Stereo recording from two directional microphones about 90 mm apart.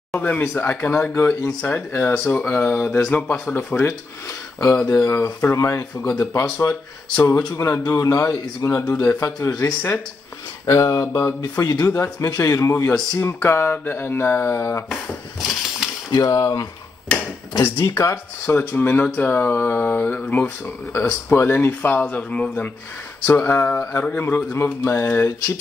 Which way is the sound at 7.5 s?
30° left (ahead or behind).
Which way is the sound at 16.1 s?
40° left (ahead or behind).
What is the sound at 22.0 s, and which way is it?
Speech, 15° left (ahead or behind).